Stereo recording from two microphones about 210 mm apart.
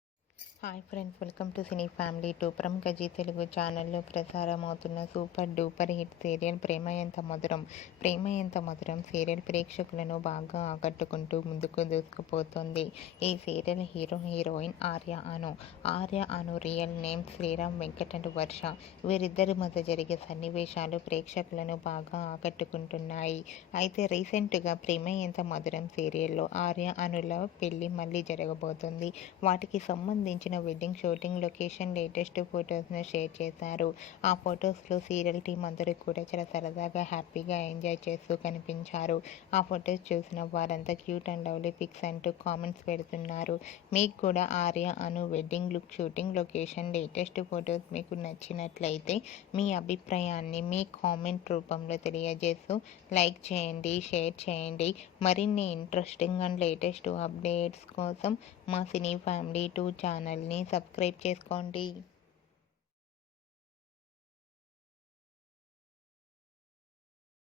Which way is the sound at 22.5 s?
35° left (ahead or behind).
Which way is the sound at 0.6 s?
45° left (ahead or behind).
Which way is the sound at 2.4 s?
35° left (ahead or behind).